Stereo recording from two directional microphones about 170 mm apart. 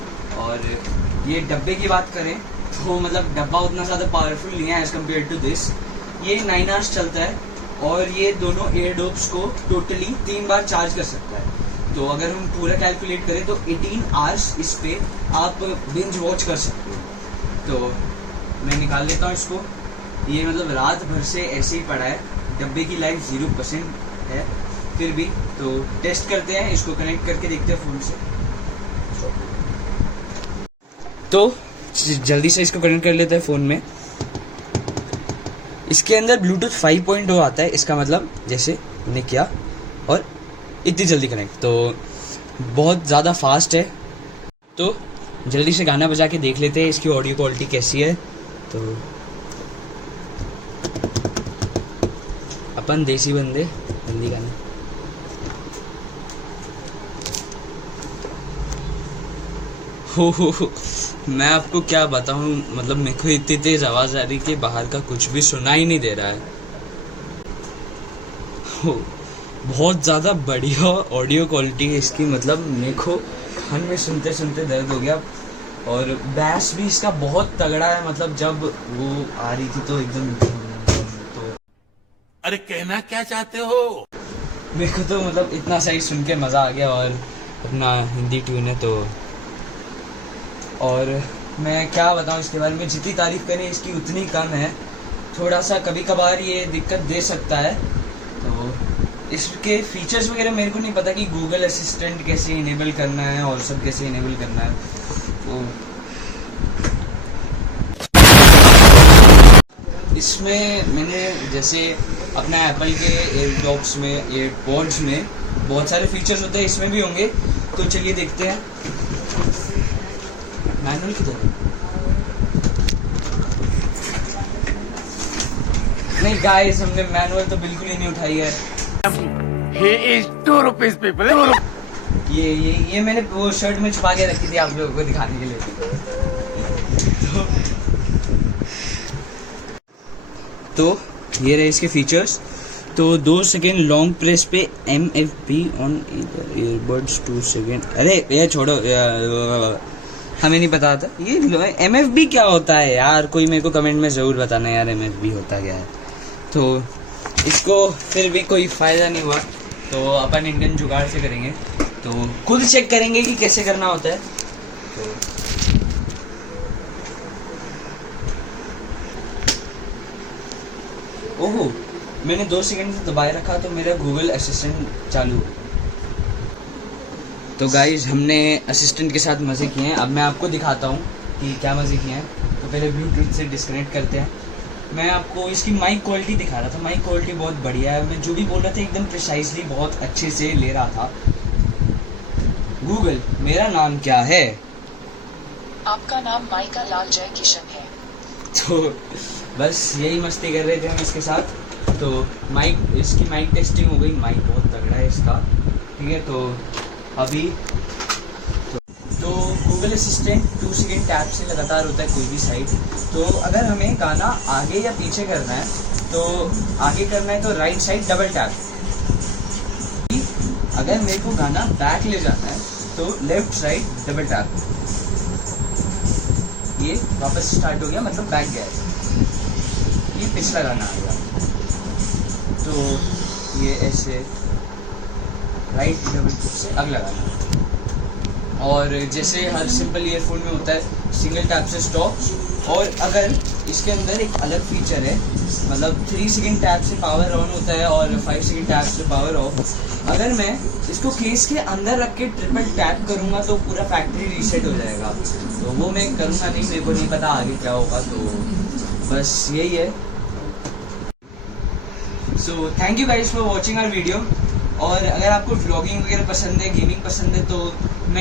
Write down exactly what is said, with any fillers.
और ये डब्बे की बात करें तो मतलब डब्बा उतना ज़्यादा पावरफुल नहीं है एज़ कम्पेयर टू दिस। ये नाइन आवर्स चलता है और ये दोनों एयर डोप्स को टोटली तीन बार चार्ज कर सकता है। तो अगर हम पूरा कैलकुलेट करें तो अठारह आवर्स इस पे आप बिंज वॉच कर सकते हो। तो मैं निकाल लेता हूँ इसको। ये मतलब रात भर से ऐसे ही पड़ा है, डब्बे की लाइफ जीरो परसेंट है फिर भी। तो टेस्ट करते हैं, इसको कनेक्ट करके देखते हैं फ़ोन से। तो जल्दी से इसको कनेक्ट कर लेते हैं फ़ोन में। इसके अंदर ब्लूटूथ फाइव पॉइंट ओ आता है, इसका मतलब जैसे मैंने किया और इतनी जल्दी कनेक्ट, तो बहुत ज़्यादा फास्ट है। तो जल्दी से गाना बजा के देख लेते हैं इसकी ऑडियो क्वालिटी कैसी है। तो अपन देसी बंदे हिंदी गाने। हो हो हो मैं आपको क्या बताऊं, मतलब मेरे को इतनी तेज आवाज़ आ रही कि बाहर का कुछ भी सुना ही नहीं दे रहा है। हो बहुत ज़्यादा बढ़िया ऑडियो क्वालिटी है इसकी, मतलब मेरे को कान में सुनते सुनते दर्द हो गया। और बैस भी इसका बहुत तगड़ा है, मतलब जब वो आ रही थी तो एकदम तो अरे कहना क्या चाहते हो। मेरे को तो मतलब इतना सही सुन के मज़ा आ गया। और अपना हिंदी ट्यून है तो, और मैं क्या बताऊं इसके बारे में, जितनी तारीफ़ करें इसकी उतनी कम है। थोड़ा सा कभी कभार ये दिक्कत दे सकता है। तो इसके फीचर्स वगैरह मेरे को नहीं पता कि गूगल असिस्टेंट कैसे इनेबल करना है और सब कैसे इनेबल करना है। तो इसमें मैंने जैसे अपना एप्पल के एयरडॉप्स में, एयरपॉड्स में बहुत सारे फीचर्स होते हैं, इसमें भी होंगे। तो चलिए देखते हैं। मैनुअल की तरह नहीं गाइस, हमने मैनुअल तो बिल्कुल ही नहीं उठाई है। He is two rupees people. ये ये ये मैंने वो शर्ट में छुपा के रखी थी आप लोगों को दिखाने के लिए। तो, तो ये रहे इसके फीचर्स। तो दो सेकेंड लॉन्ग प्रेस पे M F P on earbuds to second. अरे ये छोड़ो, हमें नहीं पता था ये एम एफ बी क्या होता है यार। कोई मेरे को कमेंट में ज़रूर बताना यार एम एफ बी होता क्या है। तो इसको फिर भी कोई फ़ायदा नहीं हुआ, तो अपन इंडियन जुगाड़ से करेंगे। तो खुद चेक करेंगे कि कैसे करना होता है। तो ओहो, मैंने दो सेकंड से दबाए रखा तो मेरा गूगल असिस्टेंट चालू हो। तो गाइज हमने असिस्टेंट के साथ मज़े किए हैं। अब मैं आपको दिखाता हूँ कि क्या मज़े किए हैं। तो पहले ब्लूटूथ से डिस्कनेक्ट करते हैं। मैं आपको इसकी माइक क्वालिटी दिखा रहा था। माइक क्वालिटी बहुत बढ़िया है। मैं जो भी बोल रहा था एकदम प्रिसाइजली बहुत अच्छे से ले रहा था। गूगल, मेरा नाम क्या है? आपका नाम माइका लाल जय किशन है। तो बस यही मस्ती कर रहे थे हम इसके साथ। तो माइक, इसकी माइक टेस्टिंग हो गई। माइक बहुत तगड़ा है इसका, ठीक है। तो अभी तो, तो Google assistant to second tap से लगातार होता है कोई भी साइट। तो अगर हमें गाना आगे या पीछे करना है तो आगे करना है तो राइट साइड डबल टैप। अगर मेरे को गाना बैक ले जाना है तो लेफ्ट साइड डबल टैप। ये वापस स्टार्ट हो गया, मतलब बैक गया। ये पिछला गाना आ गया। तो ये ऐसे राइट डबल टैप से अगला गाना। और जैसे हर सिंपल ईयरफोन में होता है सिंगल टैप से स्टॉप। और अगर इसके अंदर एक अलग फीचर है, मतलब थ्री सेकेंड टैप से पावर ऑन होता है और फाइव सेकेंड टैप से पावर ऑफ। अगर मैं इसको केस के अंदर रख के ट्रिपल टैप करूँगा तो पूरा फैक्ट्री रीसेट हो जाएगा। तो वो मैं करूँगा नहीं, मेरे को नहीं पता आगे क्या होगा। तो बस यही है। So thank you guys for watching our video. और अगर आपको व्लॉगिंग वगैरह पसंद है, गेमिंग पसंद है, तो मैं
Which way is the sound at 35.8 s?
25° left (ahead or behind).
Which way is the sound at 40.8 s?
20° left (ahead or behind).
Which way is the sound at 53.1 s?
50° left (ahead or behind).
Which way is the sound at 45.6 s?
40° left (ahead or behind).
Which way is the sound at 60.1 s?
5° right (ahead or behind).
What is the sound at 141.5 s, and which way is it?
Speech, 55° left (ahead or behind).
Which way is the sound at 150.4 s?
65° left (ahead or behind).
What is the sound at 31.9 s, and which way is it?
Speech, 55° left (ahead or behind).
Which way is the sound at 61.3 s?
35° left (ahead or behind).